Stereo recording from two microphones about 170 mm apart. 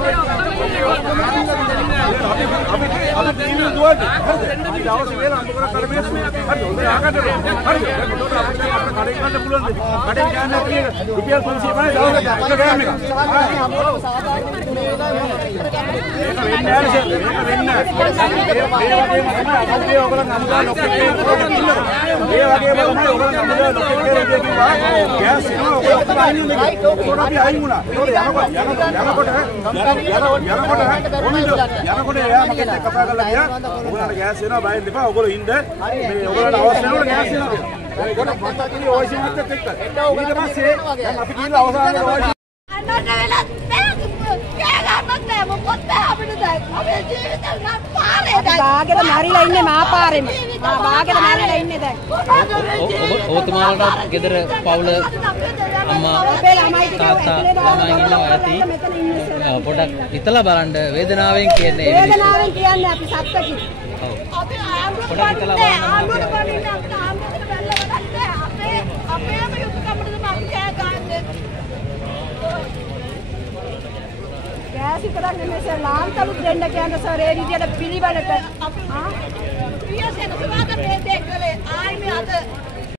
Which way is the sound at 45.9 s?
15° left (ahead or behind).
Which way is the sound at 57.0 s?
70° left (ahead or behind).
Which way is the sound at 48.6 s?
15° right (ahead or behind).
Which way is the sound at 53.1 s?
50° left (ahead or behind).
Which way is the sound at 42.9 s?
10° left (ahead or behind).